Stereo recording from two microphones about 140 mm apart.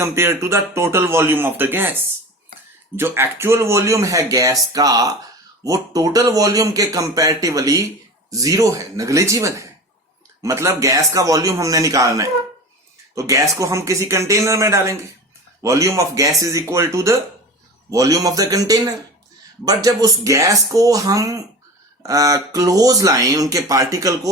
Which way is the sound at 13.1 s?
25° right (ahead or behind).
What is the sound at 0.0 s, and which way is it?
Speech, 20° right (ahead or behind).